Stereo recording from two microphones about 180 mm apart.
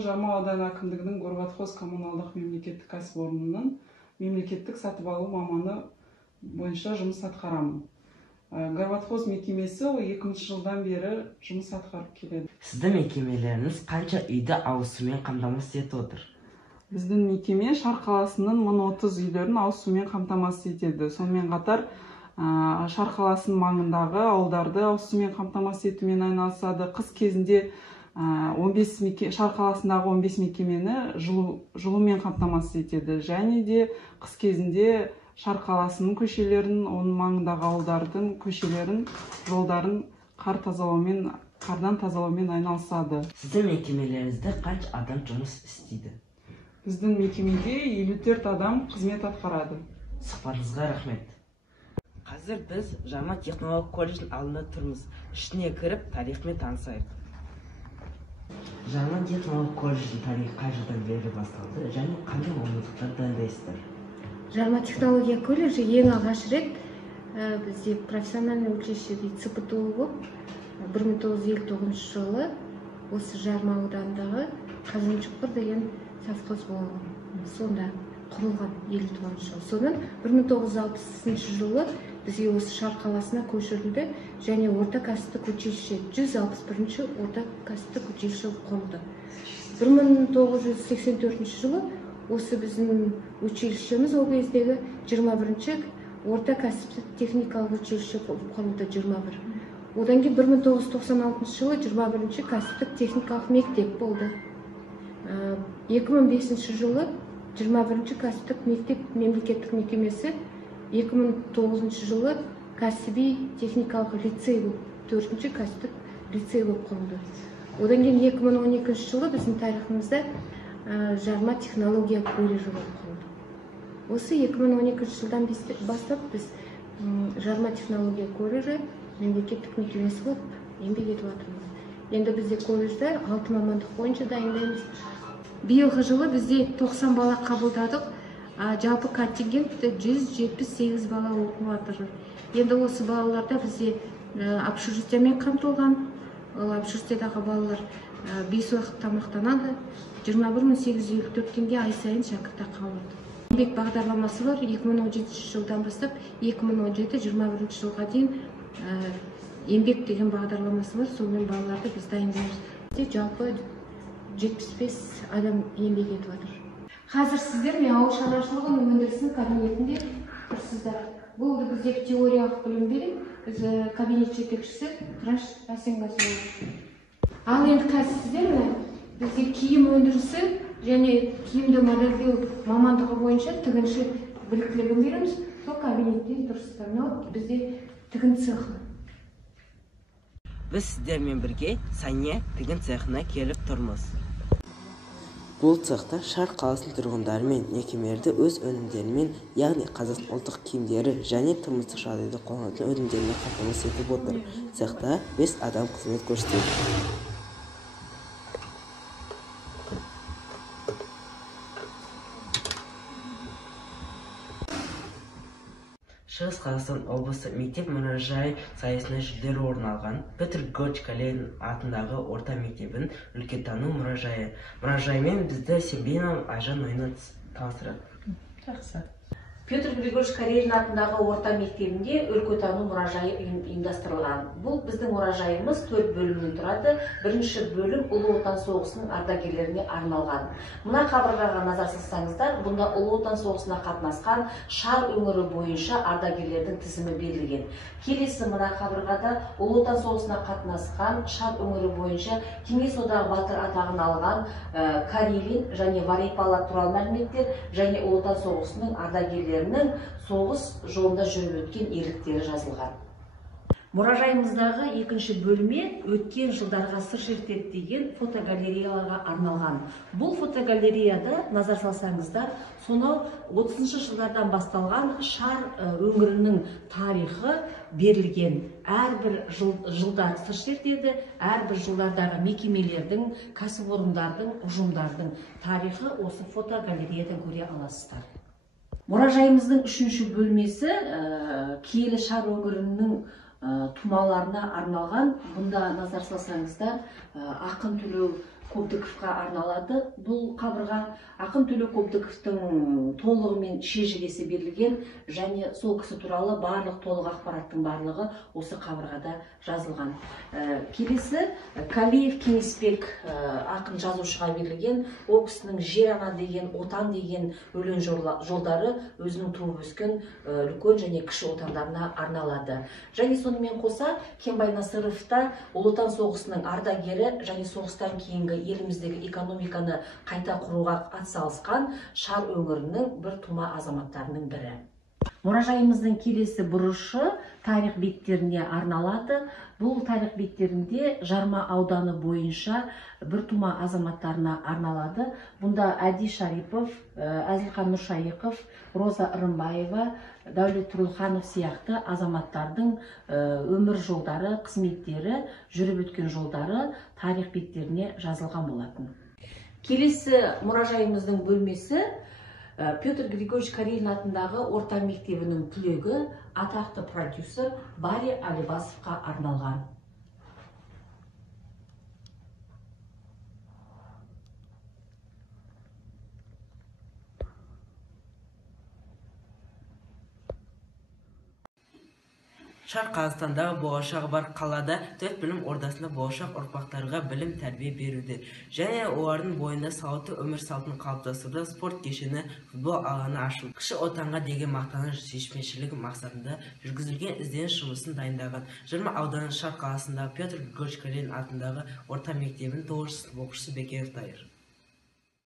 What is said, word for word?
Жамал ауданы әкімдігінің Горбатхоз коммуналдық мемлекеттік кәсіпорнының мемлекеттік сатып алу маманы бойынша жұмыс атқарамын. Горбатхоз мекемесі екінші жылдан бері жұмыс атқарып келеді. Сіздің мекемелеріңіз қанша үйді ауызсумен қамтамасыз етіп отыр? Біздің мекеме Шар қаласының мың отыз үйлерін ауызсумен қамтамасыз етеді. Сонымен қатар Шар қаласының маңындағы ауылдарды ауызсумен қамтамасыз етумен айналысады. Қыс кезінде Шар қаласындағы он бес мекемені жылумен қамтамасыз етеді. Және де қыс кезінде Шар қаласының көшелерін, оның маңындағы ауылдардың көшелерін, жолдарын қар тазалаумен, қардан тазалаумен айналысады. Сіздің мекемелеріңізде қанша адам жұмыс істейді? Біздің мекемеде елу төрт адам қызмет атқарады. Сұхбатыңызға рахмет. Қазір біз жаңа технология колледждің алдында тұрмыз. Ішіне кіріп, тарихымен танысайық. Жаңа технология колледждің тарихы қай жылдан бері басталды және қандай мамандықтар дайындайсыздар? Жаңа технология колледжі ең алғаш рет бізде профессиональный училище C P T U болып, бір мың тоғыз жүз елу тоғызыншы жылы осы Жарма ауданындағы Қазаншұқыр деген совхоз болған. Сонда құрылған елу тоғызыншы жылы. Содан бір мың тоғыз жүз алпысыншы жылы бізге осы Шар қаласына көшірілді және орта кәсіптік училище жүз алпыс бірінші орта кәсіптік училище құрылды. бір мың тоғыз жүз сексен төртінші жылы осы біздің училищеміз ол кездегі жиырма бірінші орта кәсіптік техникалық училище құрылды жиырма бір. Одан кейін бір мың тоғыз жүз тоқсан алтыншы жылы жиырма бірінші кәсіптік техникалық мектеп болды. екі мың бесінші жылы жиырма бірінші кәсіптік мектеп мемлекеттік мекемесі, екі мың тоғызыншы жылы кәсіби техникалық лицей болып, төртінші кәсіптік лицей болып құрылды. Одан кейін екі мың он екінші жылы біздің тарихымызда Жарма технология колледжі болып құрылды. Осы екі мың он екінші жылдан бастап біз Жарма технология колледжі мемлекеттік мекемесі болып еңбек етіп жатырмыз. Енді бізде колледжде алты мамандық бойынша дайындаймыз. Биылғы жылы бізде тоқсан бала қабылдадық. Жалпы контингент жүз жетпіс сегіз бала оқып жатыр. Енді осы балаларда бізде общежитиемен қамтылған. Общежитиедағы балалар бес уақыт тамақтанады. жиырма бір мың сегіз жүз елу төрт теңге ай сайын шәкіртақы алады. Еңбек бағдарламасы бар. екі мың он жетінші жылдан бастап екі мың он жеті жиырма бірінші жылға дейін еңбек деген бағдарламасы бар. Сонымен балаларды біз дайындаймыз. Жалпы жетпіс бес адам еңбек етіп жатыр. Қазір сіздер мен ауыл шаруашылығы өндірісінің кабинетінде тұрсыздар. Бұл бізде теориялық білім береді. Біз кабинет жетекшісі Тұраш Әсенғазы. Ал енді қазір сіздер бізде киім өндірісі және киімді модельдеу мамандығы бойынша тігінші біліктілігін береміз. Сол кабинеттен тұрсыздар. Бізде тігін цехы. Біз сіздермен бірге Сания тігін цехына келіп тұрмыз. Бұл цехта Шар қаласының тұрғындары мен мекемелерді өз өнімдерімен, яғни Қазақстан ұлттық киімдері және тұрмыстық жағдайда қолданатын өнімдермен қамтамасыз етіп отыр. Цехта бес адам қызмет көрсетеді. Шығыс Қазақстан облысы мектеп мұражай сайысына жүлделі орын алған Петр Гочка Ленин атындағы орта мектебін өлкетану мұражайы. Мұражаймен бізді Сембинов Айжан ойына таныстырады. Жақсы. Петр Григорьевич Карелин атындағы орта мектебінде өлкетану мұражайы ұйымдастырылған. Бұл біздің мұражайымыз төрт бөлімнен тұрады. Бірінші бөлім Ұлы Отан соғысының ардагерлеріне арналған. Мына қабырғаға назар салсаңыздар, бұнда Ұлы Отан соғысына қатынасқан Шар өңірі бойынша ардагерлердің тізімі берілген. Келесі мына қабырғада Ұлы Отан соғысына қатынасқан Шар өңірі бойынша Кеңес одағы батыр атағын алған Карелин және Варипала туралы мәліметтер және Ұлы Отан соғысының ардагерлерінің соғыс жолында жүріп өткен ерліктері жазылған. Мұражайымыздағы екінші бөлме өткен жылдарға сыр шертеді деген фотогалереяларға арналған. Бұл фотогалереяда назар салсаңыздар, сонау отызыншы жылдардан басталған Шар өңірінің тарихы берілген. Әрбір жылдар сыр шертеді, әрбір жылдардағы мекемелердің, кәсіпорындардың, ұжымдардың тарихы осы фотогалереядан көре аласыздар. Мұражайымыздың үшінші бөлмесі киелі Шар өңірінің тумаларына арналған. Бұнда назар салсаңыздар, Ақын Төлеу Қобдыковқа арналады. Бұл қабырға Ақын Төлеу Қобдыковтың толығымен шежіресі берілген және сол кісі туралы барлық толық ақпараттың барлығы осы қабырғада жазылған. Келесі Калиев Кеңесбек ақын жазушыға берілген. Ол кісінің Жер ана деген, отан деген өлең жолдары өзінің туып өскен үлкен және кіші отандарына арналады. Және сонымен қоса Кенбай Насыровта Ұлы Отан соғысының ардагері және соғыстан кейінгі еліміздегі экономиканы қайта құруға атсалысқан Шар өңірінің бір тума азаматтарының бірі. Мұражайымыздың келесі бұрышы тарих беттеріне арналады. Бұл тарих беттерінде Жарма ауданы бойынша бір тума азаматтарына арналады. Бұнда Әди Шарипов, Әзілхан Нұршайықов, Роза Ырымбаева, Дәулет Тұрлыханов сияқты азаматтардың өмір жолдары, қызметтері, жүріп өткен жолдары тарих беттеріне жазылған болатын. Келесі мұражайымыздың бөлмесі Петр Григорьевич Карелин атындағы орта мектебінің түлегі атақты продюсер Барри Алибасовқа арналған. Шар Қазақстандағы болашағы бар қалада төрт білім ордасында болашақ ұрпақтарға білім тәрбие беруде. Және олардың бойында сауатты өмір салтын қалыптастыруда спорт кешені, футбол алаңы ашылды. Кіші отанға деген мақтаныш шешмешілігі мақсатында жүргізілген ізденіс жұмысын дайындаған. Жарма ауданы Шар қаласындағы Петр Григорьевич Карелин атындағы орта мектебінің тоғызыншы сынып оқушысы Бекеев Дайыр.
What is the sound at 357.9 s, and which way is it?
Speech, centre (ahead or behind).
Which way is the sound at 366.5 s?
35° left (ahead or behind).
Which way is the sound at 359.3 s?
60° left (ahead or behind).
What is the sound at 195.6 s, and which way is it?
Speech, centre (ahead or behind).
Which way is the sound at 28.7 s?
Centre (ahead or behind).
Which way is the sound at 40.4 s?
Centre (ahead or behind).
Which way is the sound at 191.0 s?
Centre (ahead or behind).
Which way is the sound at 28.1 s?
10° left (ahead or behind).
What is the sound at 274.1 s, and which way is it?
A man's voice, 35° right (ahead or behind).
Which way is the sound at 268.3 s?
35° right (ahead or behind).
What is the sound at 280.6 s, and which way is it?
A woman's voice, 30° right (ahead or behind).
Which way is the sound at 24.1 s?
Centre (ahead or behind).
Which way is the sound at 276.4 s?
25° right (ahead or behind).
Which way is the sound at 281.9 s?
25° right (ahead or behind).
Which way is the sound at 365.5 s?
25° left (ahead or behind).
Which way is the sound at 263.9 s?
35° right (ahead or behind).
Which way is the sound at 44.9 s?
10° left (ahead or behind).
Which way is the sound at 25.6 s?
15° left (ahead or behind).